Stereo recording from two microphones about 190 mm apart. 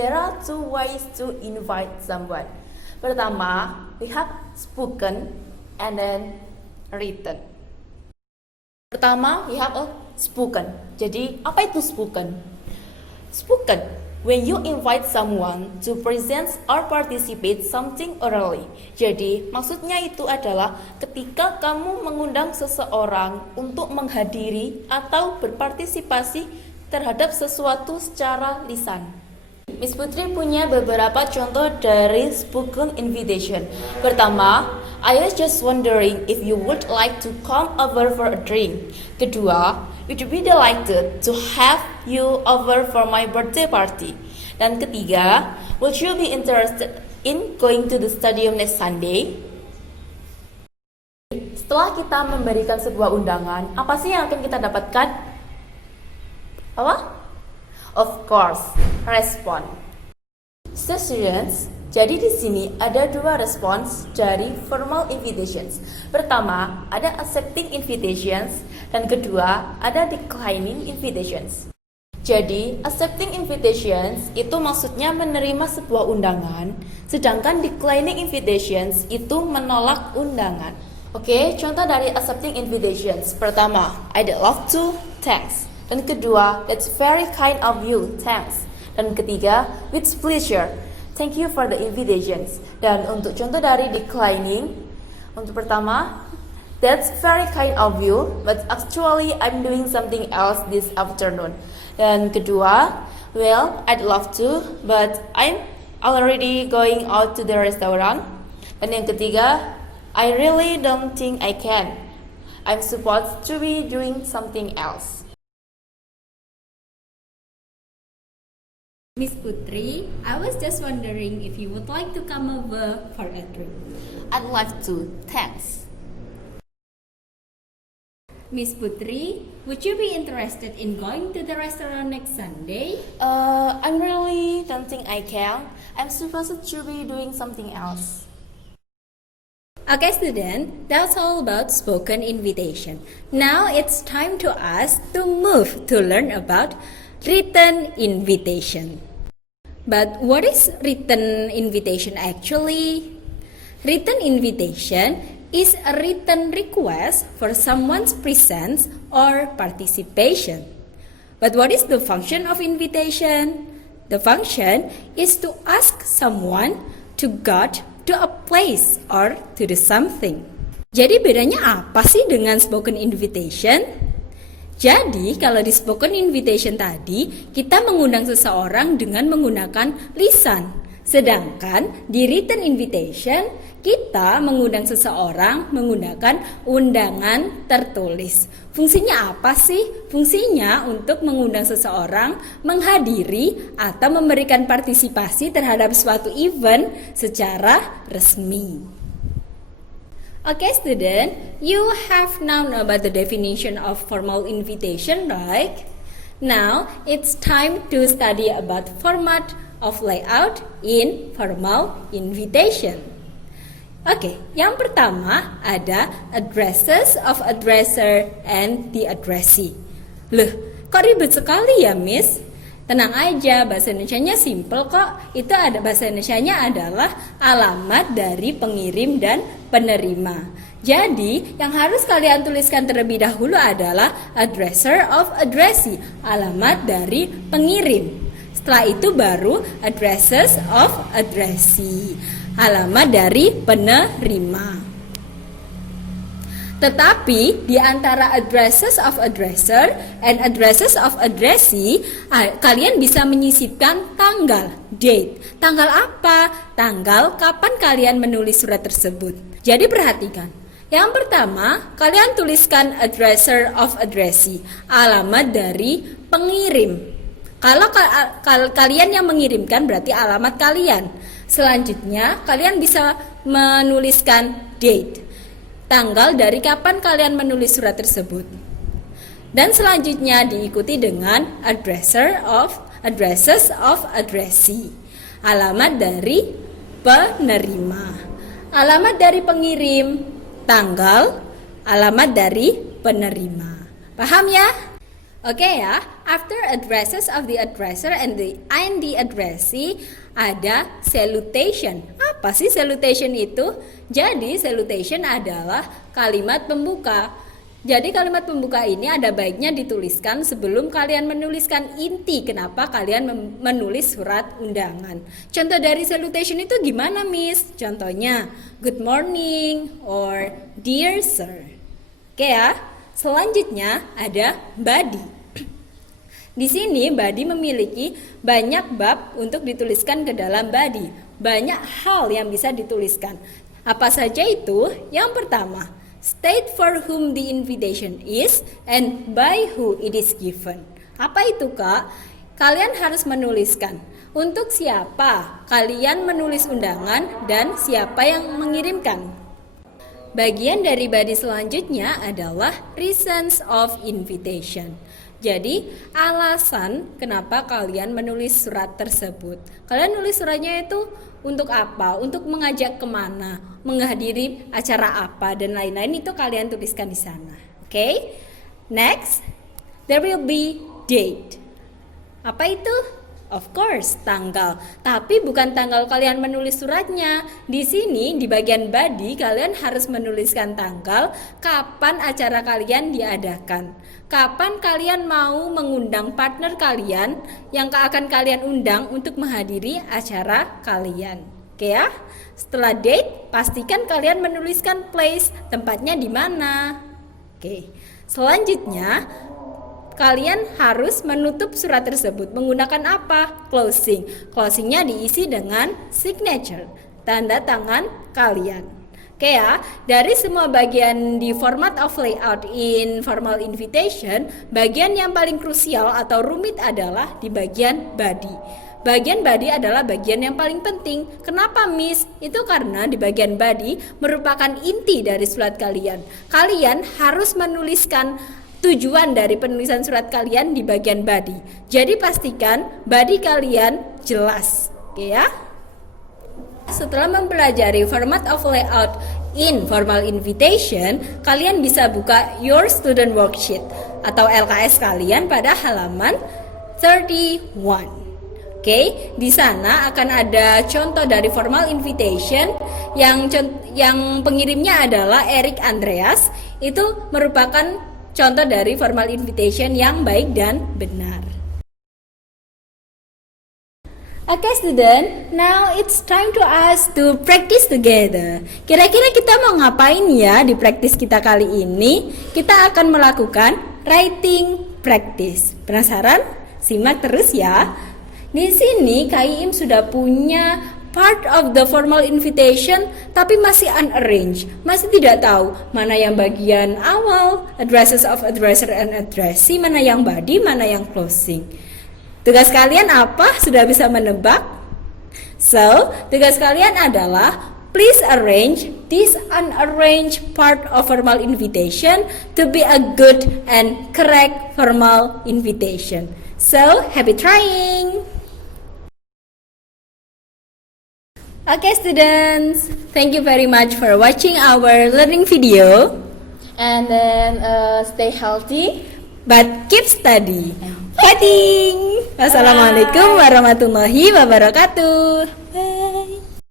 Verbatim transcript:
There are two ways to invite someone. Pertama, we have spoken and then written. Pertama, we have a spoken. Jadi, apa itu spoken? Spoken, when you invite someone to present or participate something orally. Jadi, maksudnya itu adalah ketika kamu mengundang seseorang untuk menghadiri atau berpartisipasi terhadap sesuatu secara lisan. Miss Putri punya beberapa contoh dari spoken invitation. Pertama, I was just wondering if you would like to come over for a drink. Kedua, we'd be delighted to have you over for my birthday party. Dan ketiga, would you be interested in going to the stadium next Sunday? Setelah kita memberikan sebuah undangan, apa sih yang akan kita dapatkan? Apa? Of course, respon. So students, jadi di sini ada dua respons dari formal invitations. Pertama, ada accepting invitations, dan kedua, ada declining invitations. Jadi, accepting invitations itu maksudnya menerima sebuah undangan, sedangkan declining invitations itu menolak undangan. Oke, contoh dari accepting invitations. Pertama, I'd love to, thanks. Dan kedua, that's very kind of you, thanks. Dan ketiga, with pleasure, thank you for the invitations. Dan untuk contoh dari declining, untuk pertama, that's very kind of you, but actually I'm doing something else this afternoon. Dan kedua, well, I'd love to, but I'm already going out to the restaurant. Dan yang ketiga, I really don't think I can. I'm supposed to be doing something else. Miss Putri, I was just wondering if you would like to come over for a drink. I'd like to, thanks. Miss Putri, would you be interested in going to the restaurant next Sunday? Uh, I really don't think I can. I'm supposed to be doing something else. Okay student, that's all about spoken invitation. Now it's time to us to move to learn about written invitation. But what is written invitation actually? Written invitation is a written request for someone's presence or participation. But what is the function of invitation? The function is to ask someone to go to a place or to do something. Jadi bedanya apa sih dengan spoken invitation? Jadi, kalau di spoken invitation tadi, kita mengundang seseorang dengan menggunakan lisan. Sedangkan di written invitation, kita mengundang seseorang menggunakan undangan tertulis. Fungsinya apa sih? Fungsinya untuk mengundang seseorang menghadiri atau memberikan partisipasi terhadap suatu event secara resmi. Okay student, you have known about the definition of formal invitation, right? Now, it's time to study about format of layout in formal invitation. Oke, okay, yang pertama ada addresses of addresser and the addressee. Loh, kok ribet sekali ya, Miss? Tenang aja, bahasa Indonesianya simple kok. Itu ada bahasa Indonesianya adalah alamat dari pengirim dan penerima. Jadi, yang harus kalian tuliskan terlebih dahulu adalah addresser of addressee, alamat dari pengirim. Setelah itu baru addresses of addressee, alamat dari penerima. Tetapi di antara addresses of addresser and addresses of addressee, kalian bisa menyisipkan tanggal, date. Tanggal apa? Tanggal kapan kalian menulis surat tersebut. Jadi perhatikan. Yang pertama, kalian tuliskan addresser of addressee, alamat dari pengirim. Kalau kalian yang mengirimkan berarti alamat kalian. Selanjutnya, kalian bisa menuliskan date. tanggal dari kapan kalian menulis surat tersebut. Dan selanjutnya diikuti dengan addresser of addresses of addressee, alamat dari penerima, alamat dari pengirim, tanggal, alamat dari penerima. Paham ya? Oke okay ya, after addresses of the addresser and the and the addressee ada salutation. Apa sih salutation itu? Jadi salutation adalah kalimat pembuka. Jadi kalimat pembuka ini ada baiknya dituliskan sebelum kalian menuliskan inti kenapa kalian menulis surat undangan. Contoh dari salutation itu gimana, Miss? Contohnya, good morning or dear sir. Oke ya. Selanjutnya ada body. Di sini body memiliki banyak bab untuk dituliskan ke dalam body. Banyak hal yang bisa dituliskan. Apa saja itu? Yang pertama, state for whom the invitation is and by who it is given. Apa itu, Kak? Kalian harus menuliskan untuk siapa kalian menulis undangan dan siapa yang mengirimkan. Bagian dari body selanjutnya adalah reasons of invitation. Jadi, alasan kenapa kalian menulis surat tersebut. Kalian nulis suratnya itu untuk apa? Untuk mengajak kemana? Menghadiri acara apa? Dan lain-lain itu kalian tuliskan di sana. Oke? Okay? Next, there will be date. Apa itu? Of course, tanggal. Tapi bukan tanggal kalian menulis suratnya. Di sini, di bagian body, kalian harus menuliskan tanggal kapan acara kalian diadakan. Kapan kalian mau mengundang partner kalian yang akan kalian undang untuk menghadiri acara kalian. Oke ya? Setelah date, pastikan kalian menuliskan place, tempatnya di mana. Oke. Selanjutnya, kalian harus menutup surat tersebut menggunakan apa? Closing. Closingnya diisi dengan signature, tanda tangan kalian. Oke ya, dari semua bagian di format of layout in formal invitation, bagian yang paling krusial atau rumit adalah di bagian body. Bagian body adalah bagian yang paling penting. Kenapa, Miss? Itu karena di bagian body merupakan inti dari surat kalian. Kalian harus menuliskan tujuan dari penulisan surat kalian di bagian body. Jadi pastikan body kalian jelas. Oke ya? Setelah mempelajari format of layout in formal invitation, kalian bisa buka your student worksheet atau L K S kalian pada halaman thirty-one. Oke, okay, di sana akan ada contoh dari formal invitation yang yang pengirimnya adalah Eric Andreas. Itu merupakan contoh dari formal invitation yang baik dan benar. Okay student, now it's time to us to practice together. Kira-kira kita mau ngapain ya di practice kita kali ini? Kita akan melakukan writing practice. Penasaran? Simak terus ya. Di sini Kak Iim sudah punya part of the formal invitation tapi masih unarranged, masih tidak tahu mana yang bagian awal, addresses of addresser and addressee, mana yang body, mana yang closing. Tugas kalian apa? Sudah bisa menebak? So, tugas kalian adalah please arrange this unarranged part of formal invitation to be a good and correct formal invitation. So, happy trying! Okay students, thank you very much for watching our learning video. And then uh, stay healthy but keep study. Fighting! Wassalamualaikum warahmatullahi wabarakatuh. Bye.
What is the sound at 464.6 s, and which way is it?
A woman's voice, 15° left (ahead or behind).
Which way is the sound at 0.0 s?
15° left (ahead or behind).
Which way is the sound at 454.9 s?
50° left (ahead or behind).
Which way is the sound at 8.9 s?
45° left (ahead or behind).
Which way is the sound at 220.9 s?
60° left (ahead or behind).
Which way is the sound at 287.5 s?
55° left (ahead or behind).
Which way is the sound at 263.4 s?
55° left (ahead or behind).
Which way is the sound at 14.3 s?
35° left (ahead or behind).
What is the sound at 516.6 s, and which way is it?
Mantra, 20° left (ahead or behind).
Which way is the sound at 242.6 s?
55° left (ahead or behind).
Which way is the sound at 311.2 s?
55° left (ahead or behind).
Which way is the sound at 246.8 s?
55° left (ahead or behind).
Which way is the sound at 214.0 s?
50° left (ahead or behind).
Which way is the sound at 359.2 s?
50° left (ahead or behind).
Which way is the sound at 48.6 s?
35° left (ahead or behind).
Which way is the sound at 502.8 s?
55° left (ahead or behind).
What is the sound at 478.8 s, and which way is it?
A woman's voice, 45° left (ahead or behind).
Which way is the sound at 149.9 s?
55° left (ahead or behind).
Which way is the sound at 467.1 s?
55° left (ahead or behind).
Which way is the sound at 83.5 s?
35° left (ahead or behind).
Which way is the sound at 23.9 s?
45° left (ahead or behind).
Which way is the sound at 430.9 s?
50° left (ahead or behind).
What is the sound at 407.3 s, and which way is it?
A woman's voice, 50° left (ahead or behind).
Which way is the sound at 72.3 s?
20° left (ahead or behind).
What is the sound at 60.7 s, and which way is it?
A woman's voice, 20° left (ahead or behind).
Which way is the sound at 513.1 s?
60° left (ahead or behind).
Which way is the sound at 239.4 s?
50° left (ahead or behind).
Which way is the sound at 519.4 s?
50° left (ahead or behind).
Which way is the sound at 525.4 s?
35° left (ahead or behind).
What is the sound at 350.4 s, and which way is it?
A woman's voice, 50° left (ahead or behind).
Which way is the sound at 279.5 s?
55° left (ahead or behind).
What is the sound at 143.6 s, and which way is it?
A woman's voice, 55° left (ahead or behind).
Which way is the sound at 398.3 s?
55° left (ahead or behind).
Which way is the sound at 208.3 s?
30° left (ahead or behind).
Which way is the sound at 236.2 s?
45° left (ahead or behind).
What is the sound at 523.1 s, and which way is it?
A woman's voice, 55° left (ahead or behind).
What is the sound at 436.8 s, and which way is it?
A woman's voice, 50° left (ahead or behind).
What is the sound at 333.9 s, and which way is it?
A woman's voice, 50° left (ahead or behind).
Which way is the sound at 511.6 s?
40° left (ahead or behind).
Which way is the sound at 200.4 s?
45° left (ahead or behind).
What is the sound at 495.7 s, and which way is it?
A woman's voice, 50° left (ahead or behind).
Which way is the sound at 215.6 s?
55° left (ahead or behind).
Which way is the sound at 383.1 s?
50° left (ahead or behind).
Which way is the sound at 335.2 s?
45° left (ahead or behind).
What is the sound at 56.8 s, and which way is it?
A woman's voice, 5° left (ahead or behind).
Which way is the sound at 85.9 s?
20° left (ahead or behind).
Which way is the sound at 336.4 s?
50° left (ahead or behind).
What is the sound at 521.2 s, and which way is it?
A woman's voice, 40° left (ahead or behind).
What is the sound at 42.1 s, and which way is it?
A woman's voice, 40° left (ahead or behind).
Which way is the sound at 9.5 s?
20° left (ahead or behind).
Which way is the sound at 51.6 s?
15° left (ahead or behind).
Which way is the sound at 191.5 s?
60° left (ahead or behind).